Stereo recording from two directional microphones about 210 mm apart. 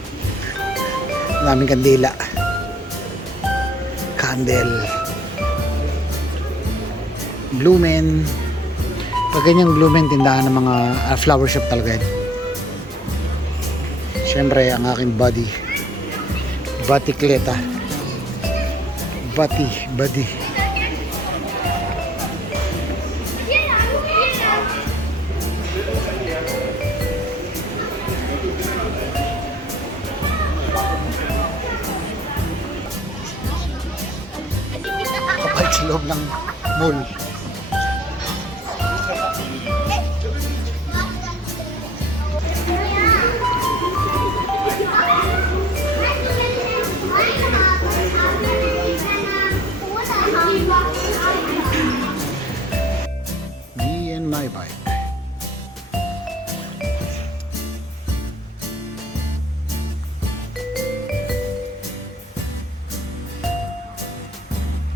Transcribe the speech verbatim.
Daming kandila. Candle. Blumen. Pag ganyang blumen, tindahan ng mga uh, flower shop talaga yan. Siyempre, ang aking body. Batikleta. Bati, body. Kapag sa loob ng mall. Me and my bike.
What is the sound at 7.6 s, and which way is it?
Speech, 10° left (ahead or behind).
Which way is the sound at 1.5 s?
15° left (ahead or behind).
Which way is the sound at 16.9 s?
5° left (ahead or behind).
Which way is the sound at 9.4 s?
20° left (ahead or behind).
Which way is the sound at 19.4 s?
10° left (ahead or behind).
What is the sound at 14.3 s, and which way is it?
Speech, 15° left (ahead or behind).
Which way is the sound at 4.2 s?
15° left (ahead or behind).